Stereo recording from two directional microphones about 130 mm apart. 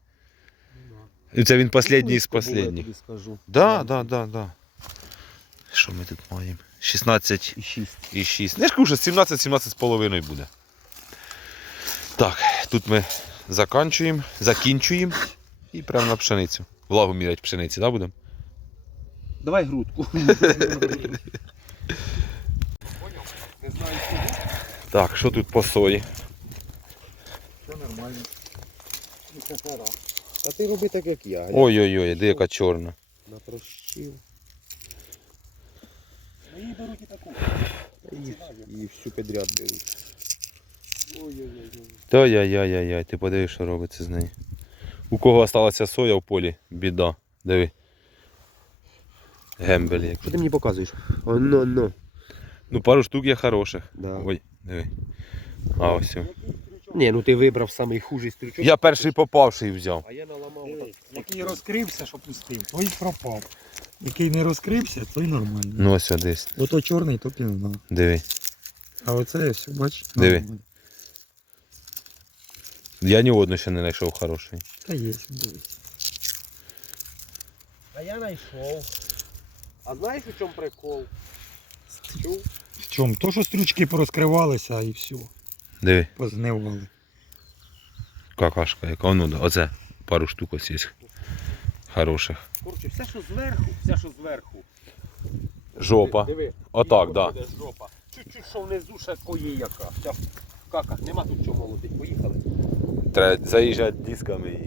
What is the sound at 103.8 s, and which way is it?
Speech, 15° left (ahead or behind).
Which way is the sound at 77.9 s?
60° left (ahead or behind).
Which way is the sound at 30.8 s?
80° right.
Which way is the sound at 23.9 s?
15° right (ahead or behind).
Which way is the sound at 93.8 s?
70° left (ahead or behind).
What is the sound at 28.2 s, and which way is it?
Frying, centre (ahead or behind).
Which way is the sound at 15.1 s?
25° right (ahead or behind).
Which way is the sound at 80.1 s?
90° left.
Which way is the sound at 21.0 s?
10° right (ahead or behind).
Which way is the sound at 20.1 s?
10° right (ahead or behind).